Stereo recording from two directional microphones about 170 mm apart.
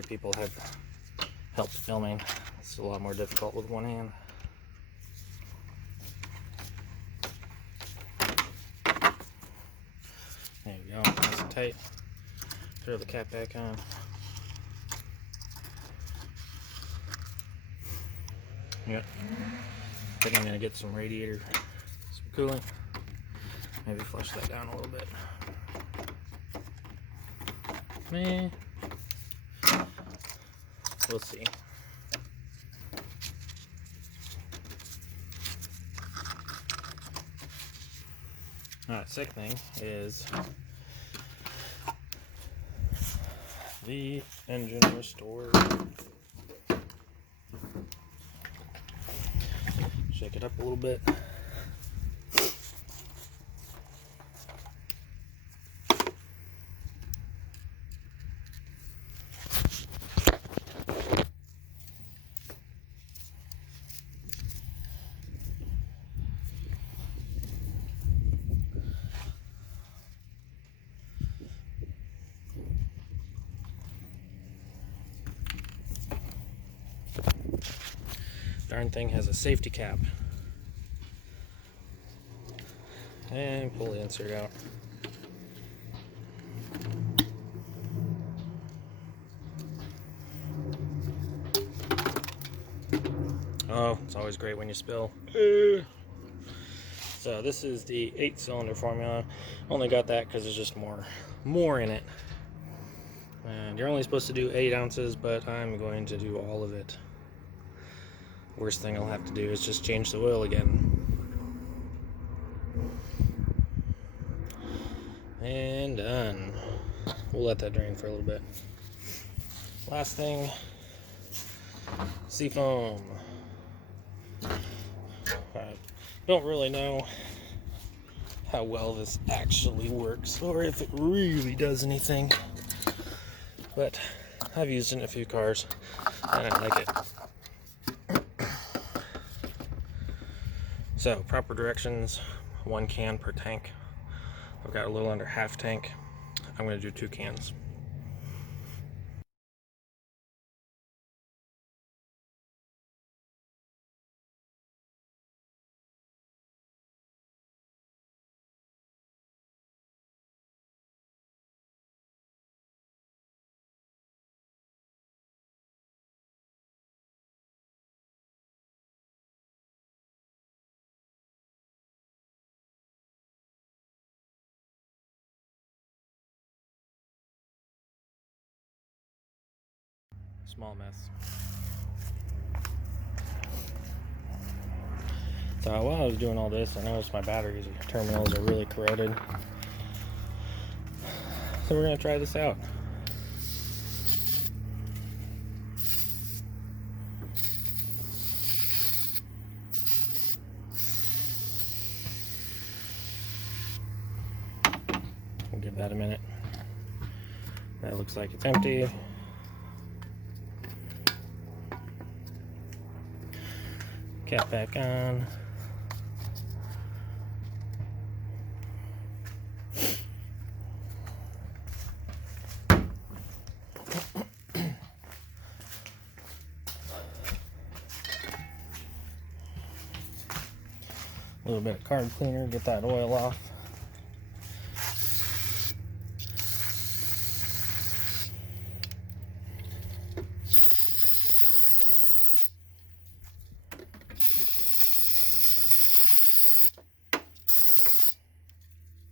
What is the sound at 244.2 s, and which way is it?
Printer, 30° left (ahead or behind).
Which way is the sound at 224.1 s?
20° left (ahead or behind).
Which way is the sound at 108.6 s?
10° left (ahead or behind).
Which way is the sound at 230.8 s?
15° left (ahead or behind).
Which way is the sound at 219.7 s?
30° left (ahead or behind).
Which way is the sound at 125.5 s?
5° left (ahead or behind).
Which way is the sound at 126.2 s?
Centre (ahead or behind).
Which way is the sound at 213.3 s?
20° left (ahead or behind).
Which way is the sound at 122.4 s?
5° left (ahead or behind).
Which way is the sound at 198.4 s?
25° left (ahead or behind).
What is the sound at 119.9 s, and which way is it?
Speech, 10° left (ahead or behind).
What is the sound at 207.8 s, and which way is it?
Speech, 15° left (ahead or behind).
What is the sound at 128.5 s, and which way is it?
Speech, 15° left (ahead or behind).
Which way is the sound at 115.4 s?
5° left (ahead or behind).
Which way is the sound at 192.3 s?
20° left (ahead or behind).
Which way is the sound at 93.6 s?
10° left (ahead or behind).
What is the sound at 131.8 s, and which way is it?
Speech, 35° left (ahead or behind).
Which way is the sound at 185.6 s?
10° left (ahead or behind).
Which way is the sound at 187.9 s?
25° left (ahead or behind).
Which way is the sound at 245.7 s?
25° left (ahead or behind).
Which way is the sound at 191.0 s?
20° left (ahead or behind).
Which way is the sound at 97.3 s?
5° left (ahead or behind).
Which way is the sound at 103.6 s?
Centre (ahead or behind).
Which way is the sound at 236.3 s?
15° left (ahead or behind).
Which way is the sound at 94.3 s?
5° left (ahead or behind).